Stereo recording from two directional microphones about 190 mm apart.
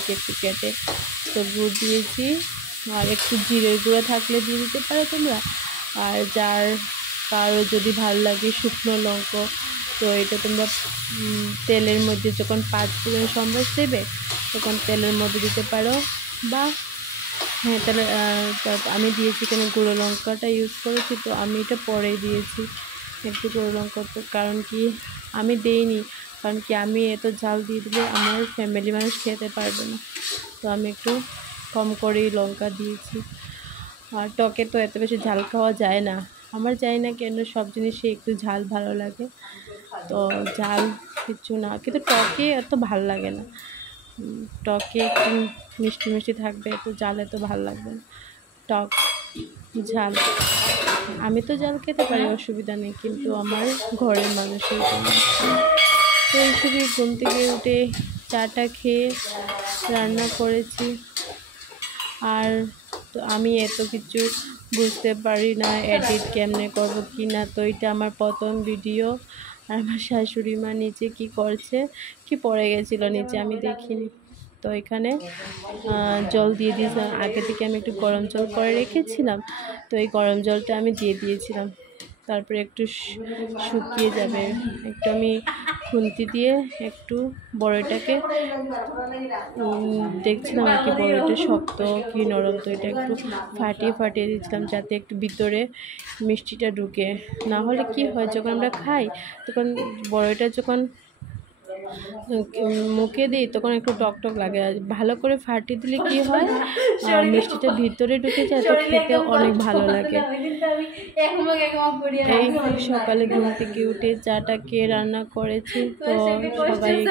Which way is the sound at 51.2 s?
40° right (ahead or behind).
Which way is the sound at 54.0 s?
35° right (ahead or behind).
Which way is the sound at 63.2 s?
40° right (ahead or behind).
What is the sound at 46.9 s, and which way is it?
Speech, 40° right (ahead or behind).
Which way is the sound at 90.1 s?
40° right (ahead or behind).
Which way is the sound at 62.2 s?
40° right (ahead or behind).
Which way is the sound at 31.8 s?
35° right (ahead or behind).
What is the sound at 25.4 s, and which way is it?
Speech, 40° right (ahead or behind).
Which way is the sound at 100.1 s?
40° right (ahead or behind).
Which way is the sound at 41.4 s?
40° right (ahead or behind).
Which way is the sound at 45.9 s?
40° right (ahead or behind).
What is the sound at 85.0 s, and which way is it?
Speech, 40° right (ahead or behind).